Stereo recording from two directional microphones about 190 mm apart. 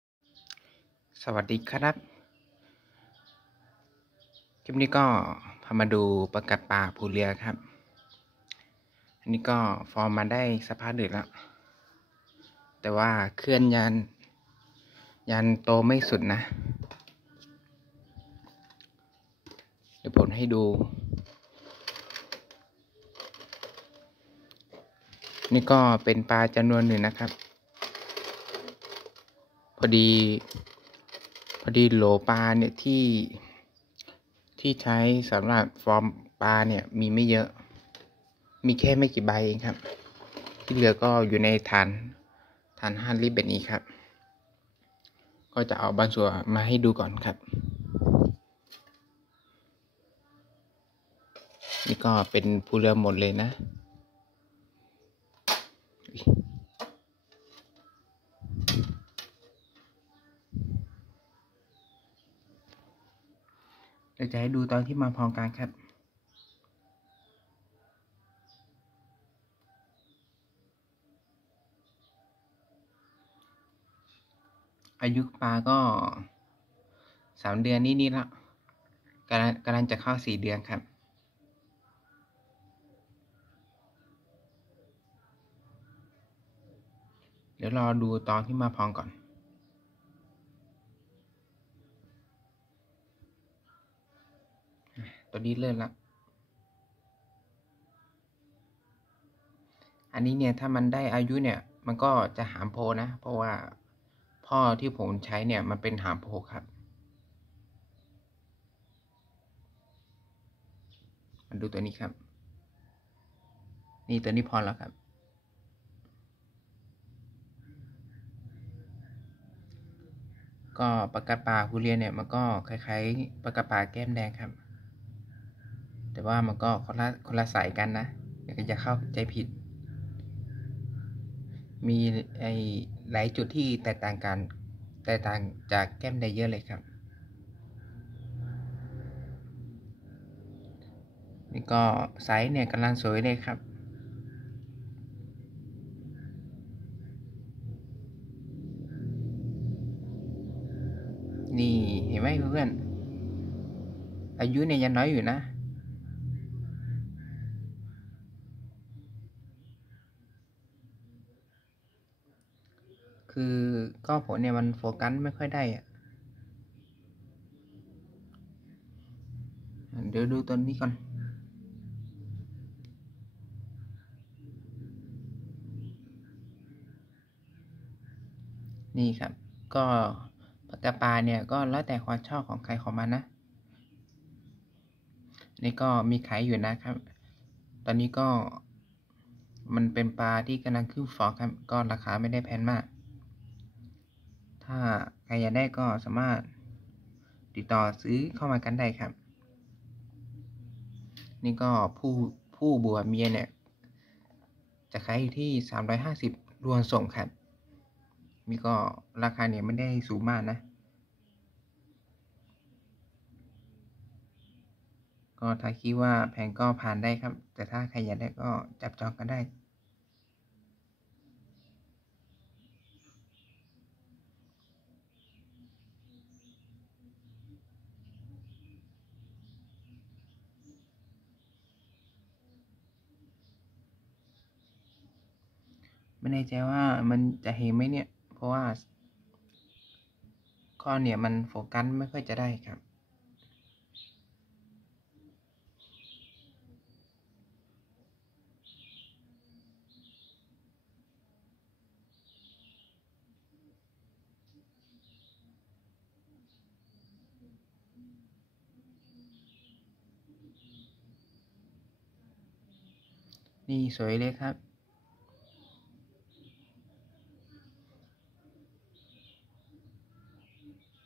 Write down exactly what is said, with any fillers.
สวัสดีครับคลิปนี้ก็พามาดูประกัดป่าภูเรือครับอันนี้ก็ฟอร์มมาได้สักพักหนึ่งแล้วแต่ว่าเคลื่อนยันยันโตไม่สุดนะเดี๋ยวผมให้ดูนี่ก็เป็นปลาจำนวนหนึ่งนะครับพอดีพอดีโหลปลาเนี่ยที่ที่ใช้สำหรับฟอร์มปลาเนี่ยมีไม่เยอะมีแค่ไม่กี่ใบเองครับที่เหลือก็อยู่ในฐานฐานห้าลิตรแบบนี้ครับก็จะเอาบางส่วนมาให้ดูก่อนครับนี่ก็เป็นภูเรือหมดเลยนะเดี๋ยวจะให้ดูตอนที่มาพร้อมกันครับอายุปลาก็สามเดือนนี่นี่ละกำลังกำลังจะเข้าสี่เดือนครับเดี๋ยวรอดูตอนที่มาพร้อมก่อนตัวนี้เริ่มละอันนี้เนี่ยถ้ามันได้อายุเนี่ยมันก็จะหามโพนะเพราะว่าพ่อที่ผมใช้เนี่ยมันเป็นหามโพครับมาดูตัวนี้ครับนี่ตัวนี้พอแล้วครับก็ประกัดป่าภูเรือเนี่ยมันก็คล้ายๆประกัดป่าแก้มแดงครับแต่ว่ามันก็คนละคนละสายกันนะอย่าเข้าใจผิดมีไอ้หลายจุดที่แตกต่างกันแตกต่างจากแก้มแดงเยอะเลยครับนี่ก็ไซส์เนี่ยกำลังสวยเลยครับนี่เห็นไหมเพื่อนอายุเนี่ยยังน้อยอยู่นะคือก็ผมเนี่ยมันโฟกัสไม่ค่อยได้อะเดี๋ยวดูตัวนี้ก่อนนี่ครับก็ปากกาปลาเนี่ยก็แล้วแต่ความชอบของใครของมันนะนี่ก็มีขายอยู่นะครับตอนนี้ก็มันเป็นปลาที่กำลังขึ้นฟอร์ครับก็ราคาไม่ได้แพงมากถ้าใครอยากได้ก็สามารถติดต่อซื้อเข้ามากันได้ครับนี่ก็ผู้ผู้บัวเมียเนี่ยจะขายอยู่ที่สามร้อยห้าสิบรวมส่งครับนี่ก็ราคาเนี่ยไม่ได้สูงมากนะก็ถ้าคิดว่าแพงก็ผ่านได้ครับแต่ถ้าใครอยากได้ก็จับจองกันได้ไม่แน่ใจว่ามันจะเห็นไหมเนี่ยเพราะว่าข้อเนี่ยมันโฟกัสไม่ค่อยจะได้ครับนี่สวยเลยครับ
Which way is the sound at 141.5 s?
5° right (ahead or behind).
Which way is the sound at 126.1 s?
5° right (ahead or behind).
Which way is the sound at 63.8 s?
5° left (ahead or behind).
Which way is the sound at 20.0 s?
25° left (ahead or behind).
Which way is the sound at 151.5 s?
5° right (ahead or behind).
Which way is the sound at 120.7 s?
Centre (ahead or behind).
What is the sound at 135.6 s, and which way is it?
Speech, 5° right (ahead or behind).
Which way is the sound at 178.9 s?
Centre (ahead or behind).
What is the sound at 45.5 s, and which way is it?
Speech, 25° left (ahead or behind).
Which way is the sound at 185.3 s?
5° left (ahead or behind).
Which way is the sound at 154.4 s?
5° right (ahead or behind).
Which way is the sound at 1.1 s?
5° left (ahead or behind).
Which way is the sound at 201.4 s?
5° right (ahead or behind).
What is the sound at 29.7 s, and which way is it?
Speech, 25° left (ahead or behind).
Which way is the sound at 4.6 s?
10° left (ahead or behind).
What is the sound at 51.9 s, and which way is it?
Speech, 35° left (ahead or behind).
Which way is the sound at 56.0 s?
30° left (ahead or behind).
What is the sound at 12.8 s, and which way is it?
Speech, 15° left (ahead or behind).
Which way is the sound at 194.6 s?
Centre (ahead or behind).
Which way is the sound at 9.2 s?
5° left (ahead or behind).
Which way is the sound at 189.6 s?
5° right (ahead or behind).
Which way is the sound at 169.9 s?
Centre (ahead or behind).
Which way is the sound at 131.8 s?
5° right (ahead or behind).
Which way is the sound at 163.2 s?
5° right (ahead or behind).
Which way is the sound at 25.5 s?
20° left (ahead or behind).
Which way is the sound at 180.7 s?
Centre (ahead or behind).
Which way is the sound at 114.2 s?
5° right (ahead or behind).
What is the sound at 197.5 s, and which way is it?
Speech, centre (ahead or behind).